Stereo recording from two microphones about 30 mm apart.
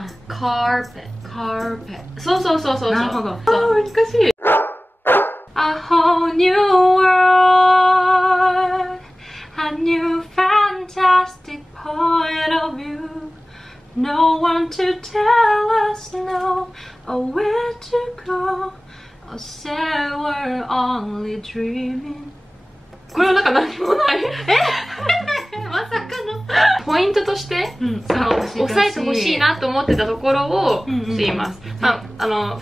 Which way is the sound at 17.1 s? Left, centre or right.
Centre.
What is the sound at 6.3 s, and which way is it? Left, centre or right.
Singing, centre.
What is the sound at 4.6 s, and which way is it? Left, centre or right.
Dog, left.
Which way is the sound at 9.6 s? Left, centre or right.
Centre.